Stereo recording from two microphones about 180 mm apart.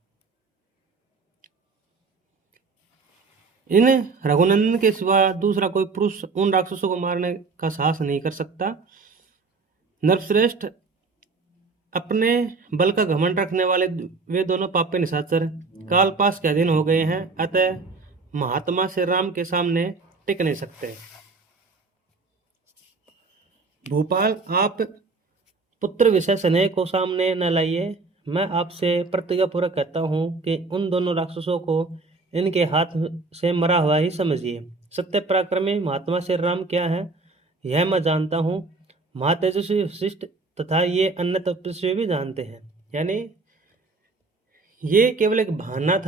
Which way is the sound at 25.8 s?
45° right (ahead or behind).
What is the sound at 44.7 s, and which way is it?
Speech, 50° right (ahead or behind).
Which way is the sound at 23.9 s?
55° right (ahead or behind).